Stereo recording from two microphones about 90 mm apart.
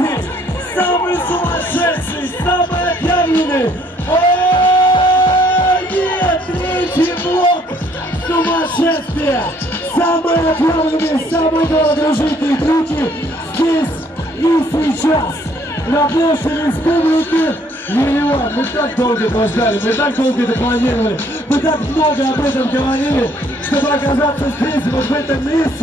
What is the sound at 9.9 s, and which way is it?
Music, 20° left (ahead or behind).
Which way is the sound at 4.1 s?
70° left (ahead or behind).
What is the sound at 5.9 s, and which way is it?
Music, 20° left (ahead or behind).